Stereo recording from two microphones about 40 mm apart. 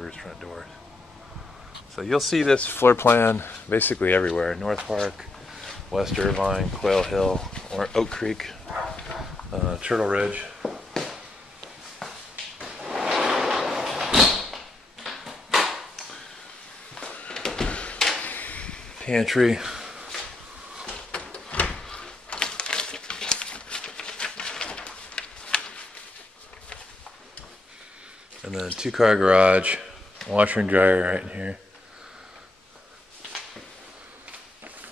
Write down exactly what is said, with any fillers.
front door. So you'll see this floor plan basically everywhere. North Park, West Irvine, Quail Hill, or Oak Creek, uh, Turtle Ridge. Pantry. And then two car garage, washer and dryer right in here.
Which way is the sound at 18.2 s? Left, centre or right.
Left.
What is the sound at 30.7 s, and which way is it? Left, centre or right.
Speech, right.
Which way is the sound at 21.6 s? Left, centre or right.
Centre.